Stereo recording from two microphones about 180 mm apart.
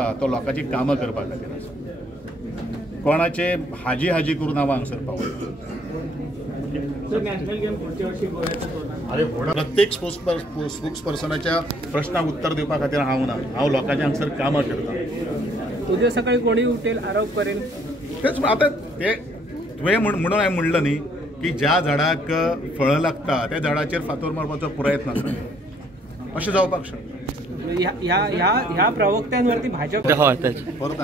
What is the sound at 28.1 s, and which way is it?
Speech, 65° right (ahead or behind).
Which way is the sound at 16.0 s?
75° right (ahead or behind).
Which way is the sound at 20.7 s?
5° right (ahead or behind).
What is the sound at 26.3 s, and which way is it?
A man's voice, 10° right (ahead or behind).